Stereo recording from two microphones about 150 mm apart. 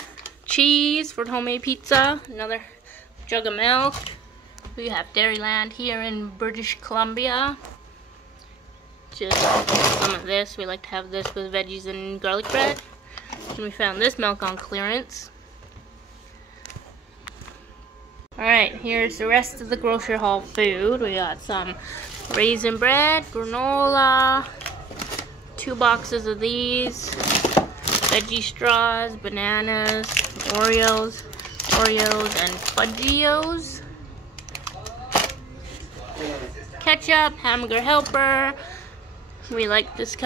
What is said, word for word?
cheese for homemade pizza, another jug of milk. We have Dairyland here in British Columbia. Just some of this. We like to have this with veggies and garlic bread. And we found this milk on clearance. Alright, here's the rest of the grocery haul food. We got some raisin bread, granola, two boxes of these, veggie straws, bananas, Oreos, Oreos, and Fudgios, ketchup, Hamburger Helper. We like this kind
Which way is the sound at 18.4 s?
5° right (ahead or behind).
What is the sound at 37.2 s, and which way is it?
Speech, 30° left (ahead or behind).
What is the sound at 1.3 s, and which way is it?
A woman's voice, 15° left (ahead or behind).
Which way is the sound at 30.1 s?
5° left (ahead or behind).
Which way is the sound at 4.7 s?
25° left (ahead or behind).